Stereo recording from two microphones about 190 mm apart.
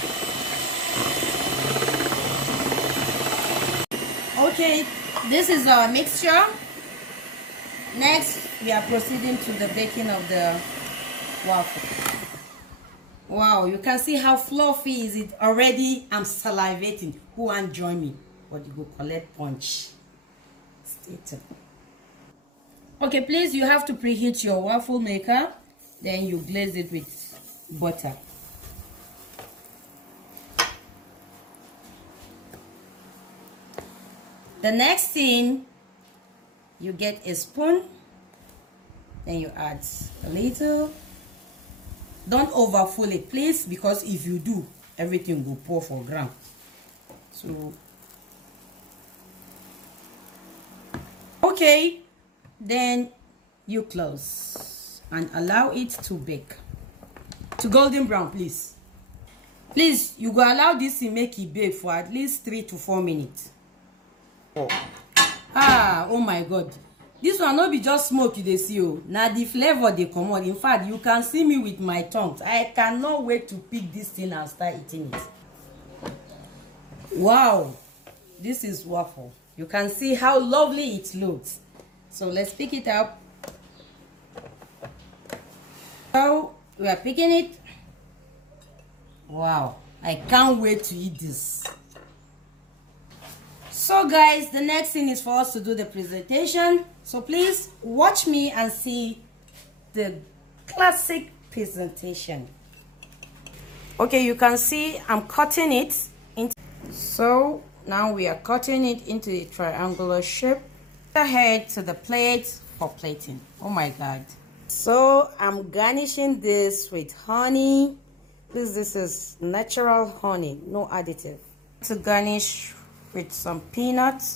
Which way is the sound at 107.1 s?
15° left (ahead or behind).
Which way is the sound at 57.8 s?
60° right (ahead or behind).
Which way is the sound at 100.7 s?
10° right (ahead or behind).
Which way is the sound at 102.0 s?
30° right (ahead or behind).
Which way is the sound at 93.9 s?
55° right (ahead or behind).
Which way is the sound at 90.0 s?
45° right (ahead or behind).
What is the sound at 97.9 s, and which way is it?
Speech, 65° right (ahead or behind).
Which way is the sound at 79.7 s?
5° right (ahead or behind).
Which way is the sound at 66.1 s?
65° right (ahead or behind).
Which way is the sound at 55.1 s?
55° right (ahead or behind).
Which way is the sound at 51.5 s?
65° right (ahead or behind).